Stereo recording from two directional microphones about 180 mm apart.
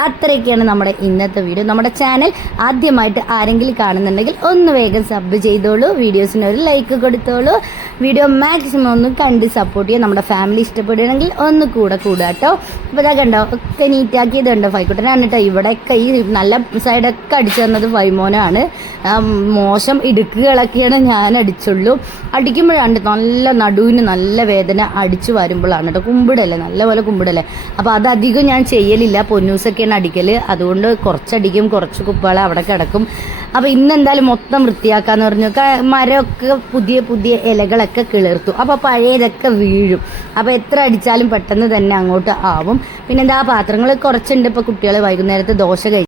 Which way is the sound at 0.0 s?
20° right (ahead or behind).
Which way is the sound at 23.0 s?
20° right (ahead or behind).